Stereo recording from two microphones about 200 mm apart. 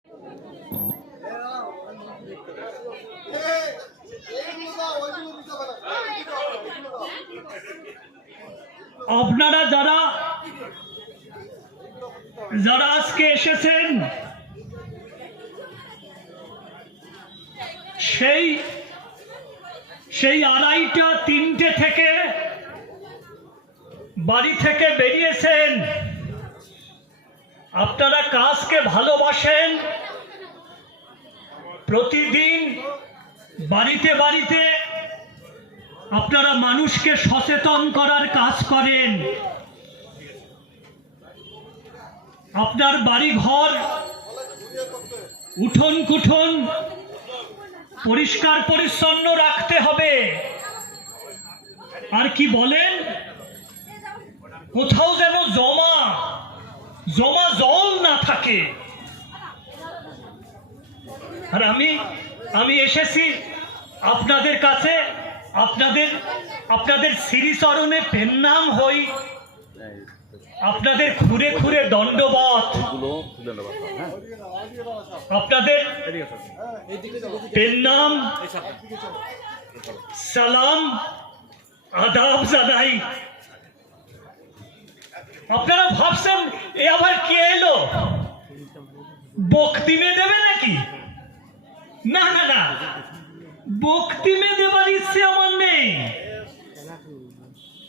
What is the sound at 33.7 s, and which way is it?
A man's voice, 60° left (ahead or behind).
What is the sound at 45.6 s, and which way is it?
A man's voice, 60° left (ahead or behind).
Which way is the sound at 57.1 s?
55° left (ahead or behind).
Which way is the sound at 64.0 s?
65° left (ahead or behind).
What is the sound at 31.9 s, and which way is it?
A man's voice, 60° left (ahead or behind).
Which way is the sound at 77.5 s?
60° left (ahead or behind).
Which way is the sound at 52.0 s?
50° left (ahead or behind).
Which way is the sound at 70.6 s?
60° left (ahead or behind).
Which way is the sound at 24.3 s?
65° left (ahead or behind).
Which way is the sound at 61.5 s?
60° left (ahead or behind).